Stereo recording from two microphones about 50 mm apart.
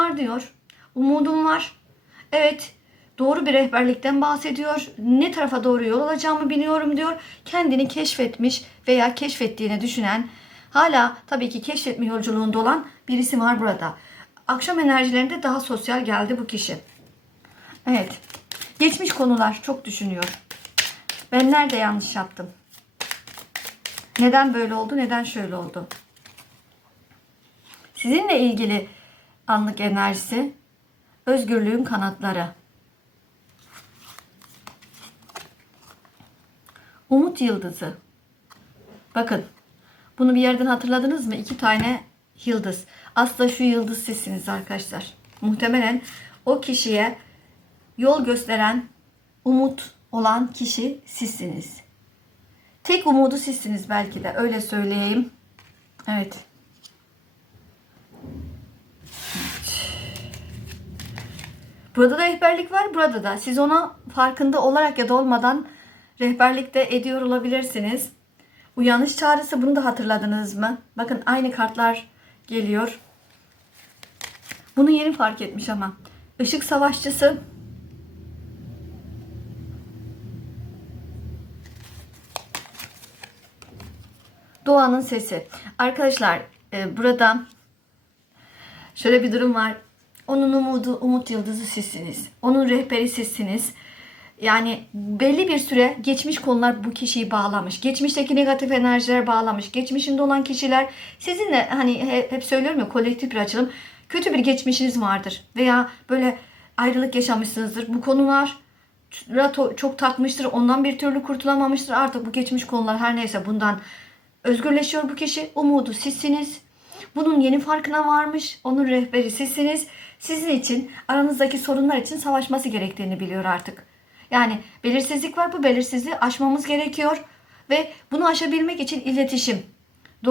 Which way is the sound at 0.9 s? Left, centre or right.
Centre.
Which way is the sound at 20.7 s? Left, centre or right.
Right.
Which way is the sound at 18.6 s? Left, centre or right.
Right.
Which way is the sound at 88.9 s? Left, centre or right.
Right.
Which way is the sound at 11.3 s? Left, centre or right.
Right.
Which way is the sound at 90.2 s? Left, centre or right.
Right.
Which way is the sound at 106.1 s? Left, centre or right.
Right.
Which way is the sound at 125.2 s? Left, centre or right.
Centre.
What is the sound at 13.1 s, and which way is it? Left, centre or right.
A woman's voice, right.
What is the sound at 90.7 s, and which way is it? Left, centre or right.
Speech, right.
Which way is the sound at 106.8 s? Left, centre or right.
Right.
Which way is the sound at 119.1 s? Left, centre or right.
Right.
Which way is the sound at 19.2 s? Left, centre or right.
Right.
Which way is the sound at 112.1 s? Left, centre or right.
Right.